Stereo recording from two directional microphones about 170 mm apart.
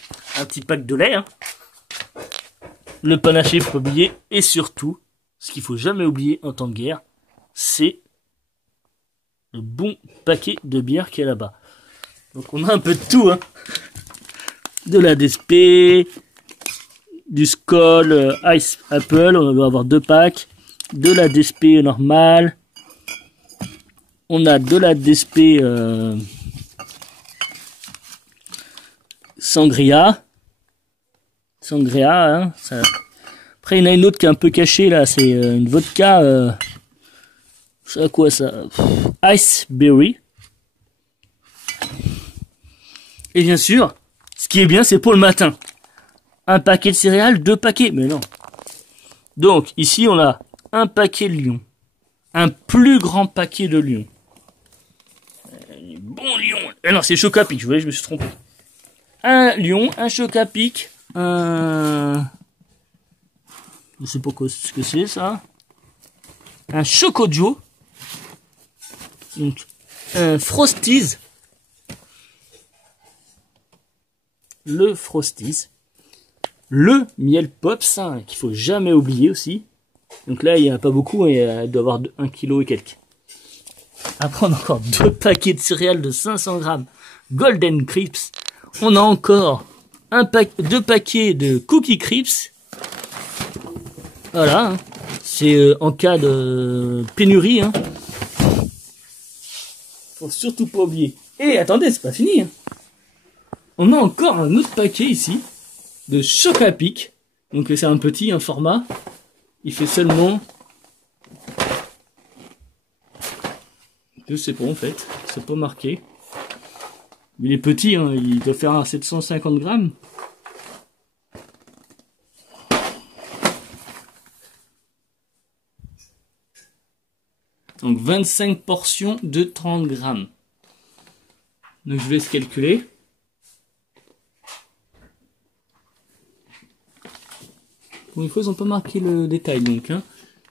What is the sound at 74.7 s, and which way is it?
Speech, 15° left (ahead or behind).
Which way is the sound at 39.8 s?
35° left (ahead or behind).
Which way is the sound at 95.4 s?
10° right (ahead or behind).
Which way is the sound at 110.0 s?
50° left (ahead or behind).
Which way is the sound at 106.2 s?
40° left (ahead or behind).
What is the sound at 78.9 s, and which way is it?
Speech, 5° left (ahead or behind).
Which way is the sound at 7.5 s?
45° left (ahead or behind).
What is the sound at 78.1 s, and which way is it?
Speech, 25° left (ahead or behind).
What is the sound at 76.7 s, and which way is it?
Speech, centre (ahead or behind).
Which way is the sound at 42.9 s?
10° left (ahead or behind).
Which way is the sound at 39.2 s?
50° left (ahead or behind).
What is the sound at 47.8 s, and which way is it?
Speech, 10° left (ahead or behind).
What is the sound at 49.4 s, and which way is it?
Speech, centre (ahead or behind).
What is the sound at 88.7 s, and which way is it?
Speech, 5° right (ahead or behind).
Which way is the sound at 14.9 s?
15° left (ahead or behind).